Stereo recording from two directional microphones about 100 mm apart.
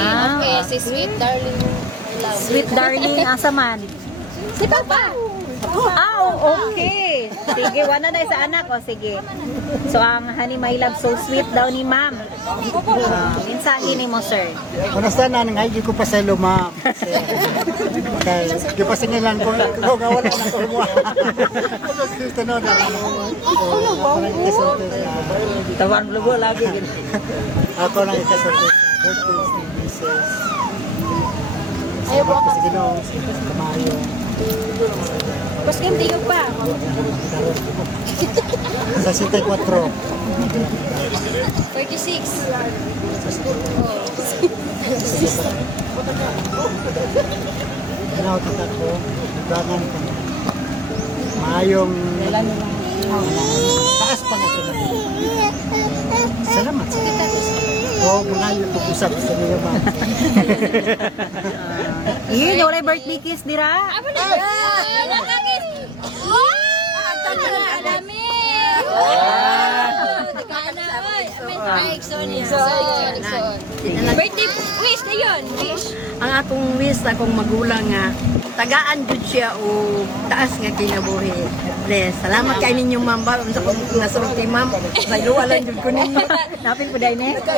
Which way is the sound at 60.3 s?
30° right (ahead or behind).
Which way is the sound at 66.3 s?
50° right (ahead or behind).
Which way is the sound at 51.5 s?
15° right (ahead or behind).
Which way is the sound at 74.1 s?
55° right (ahead or behind).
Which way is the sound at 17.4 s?
50° right (ahead or behind).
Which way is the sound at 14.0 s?
40° left (ahead or behind).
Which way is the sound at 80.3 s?
10° right (ahead or behind).